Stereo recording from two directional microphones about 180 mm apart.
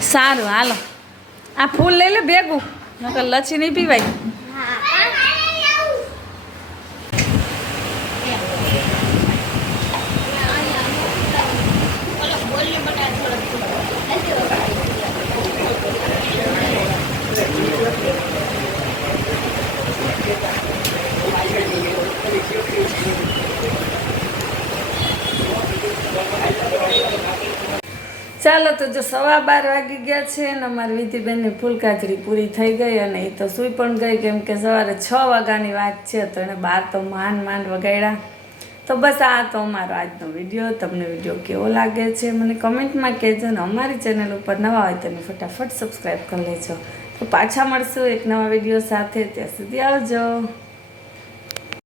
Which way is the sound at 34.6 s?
15° right (ahead or behind).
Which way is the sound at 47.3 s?
15° right (ahead or behind).